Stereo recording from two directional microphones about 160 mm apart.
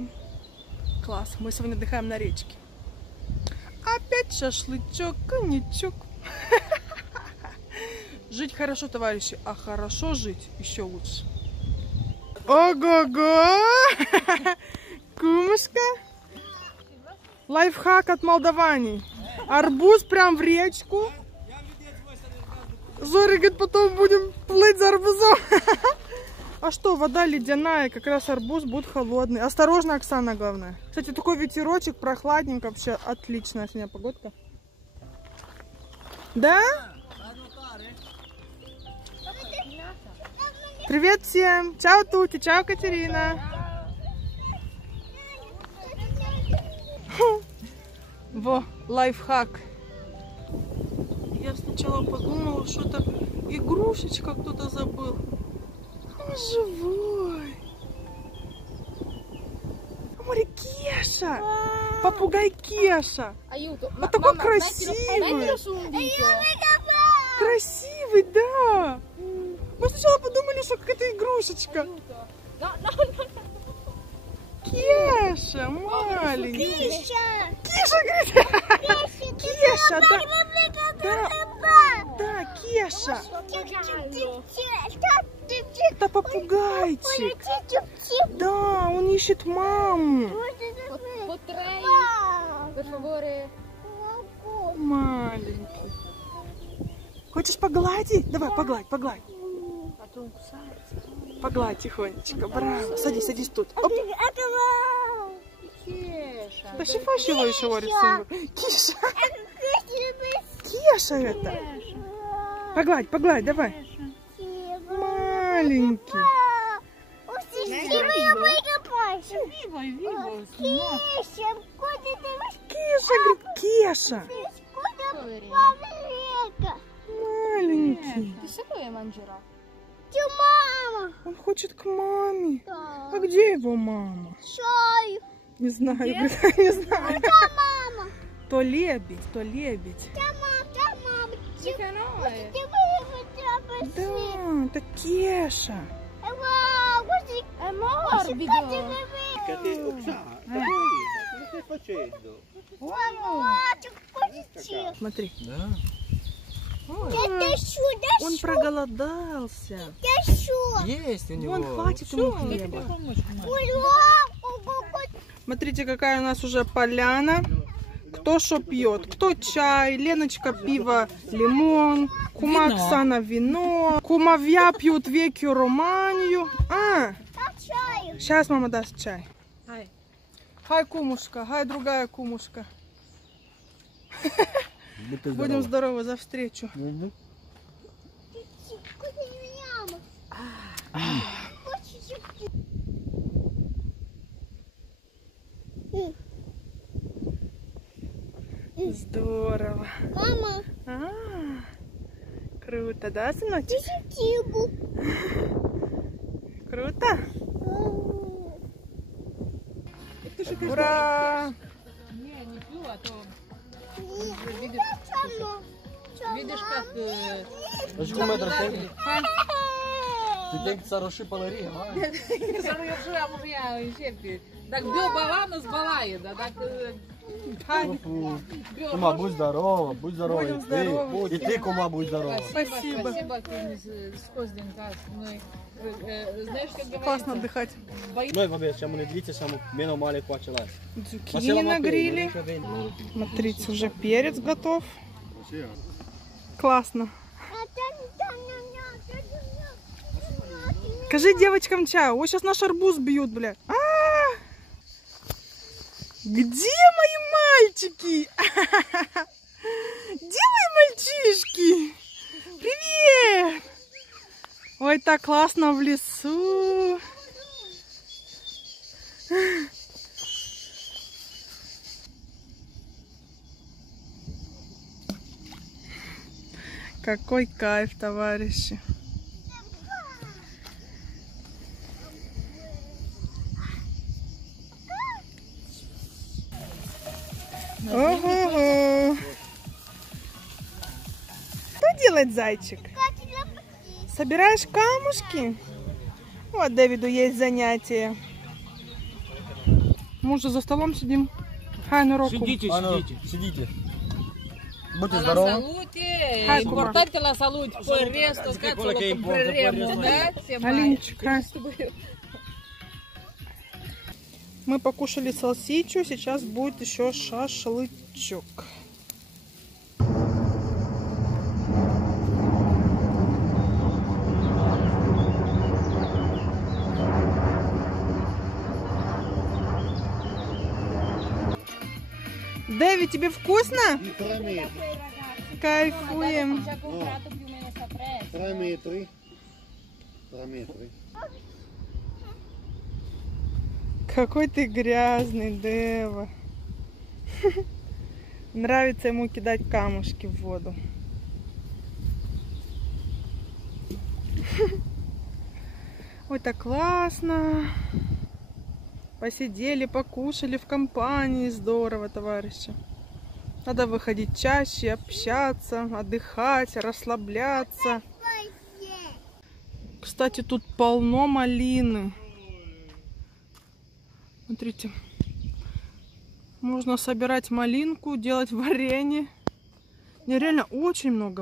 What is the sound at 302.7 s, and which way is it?
Speech, 25° left (ahead or behind).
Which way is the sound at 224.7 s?
30° right (ahead or behind).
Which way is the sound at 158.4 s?
Centre (ahead or behind).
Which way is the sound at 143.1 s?
35° right (ahead or behind).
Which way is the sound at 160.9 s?
5° left (ahead or behind).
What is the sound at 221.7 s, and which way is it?
Speech, 5° right (ahead or behind).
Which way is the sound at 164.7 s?
20° right (ahead or behind).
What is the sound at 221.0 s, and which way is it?
Speech, 20° left (ahead or behind).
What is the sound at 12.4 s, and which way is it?
Speech, centre (ahead or behind).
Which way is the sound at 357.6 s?
5° right (ahead or behind).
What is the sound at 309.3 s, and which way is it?
Speech, 70° left (ahead or behind).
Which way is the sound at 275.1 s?
5° right (ahead or behind).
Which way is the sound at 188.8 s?
10° left (ahead or behind).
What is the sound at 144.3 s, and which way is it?
Music, 10° right (ahead or behind).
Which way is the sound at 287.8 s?
Centre (ahead or behind).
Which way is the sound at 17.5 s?
10° right (ahead or behind).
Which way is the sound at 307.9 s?
50° left (ahead or behind).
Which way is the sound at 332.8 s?
Centre (ahead or behind).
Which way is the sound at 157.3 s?
30° left (ahead or behind).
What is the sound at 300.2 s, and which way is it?
Speech, 5° right (ahead or behind).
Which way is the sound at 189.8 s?
15° right (ahead or behind).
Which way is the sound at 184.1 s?
15° left (ahead or behind).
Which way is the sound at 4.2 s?
5° right (ahead or behind).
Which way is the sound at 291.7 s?
Centre (ahead or behind).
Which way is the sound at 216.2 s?
10° right (ahead or behind).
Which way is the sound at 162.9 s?
60° left (ahead or behind).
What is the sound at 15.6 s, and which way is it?
Speech, 20° right (ahead or behind).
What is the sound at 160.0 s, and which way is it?
A child's voice, 40° left (ahead or behind).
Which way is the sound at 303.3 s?
40° left (ahead or behind).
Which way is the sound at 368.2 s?
55° left (ahead or behind).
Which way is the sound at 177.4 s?
10° left (ahead or behind).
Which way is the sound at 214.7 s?
20° right (ahead or behind).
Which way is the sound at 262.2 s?
5° right (ahead or behind).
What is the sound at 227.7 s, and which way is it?
Speech, centre (ahead or behind).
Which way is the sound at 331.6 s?
65° right (ahead or behind).